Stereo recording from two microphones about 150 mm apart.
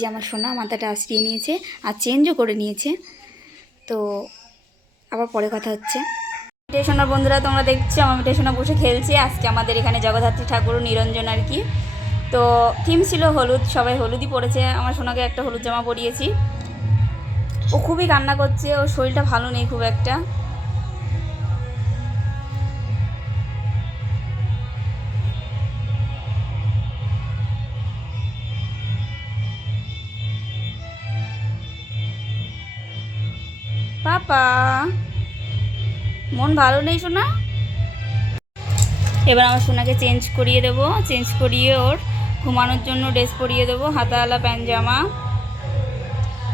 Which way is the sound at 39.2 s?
40° right (ahead or behind).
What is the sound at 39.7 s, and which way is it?
A woman's voice, 20° right (ahead or behind).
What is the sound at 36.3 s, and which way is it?
A woman's voice, 15° right (ahead or behind).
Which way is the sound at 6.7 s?
10° right (ahead or behind).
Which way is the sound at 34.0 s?
20° right (ahead or behind).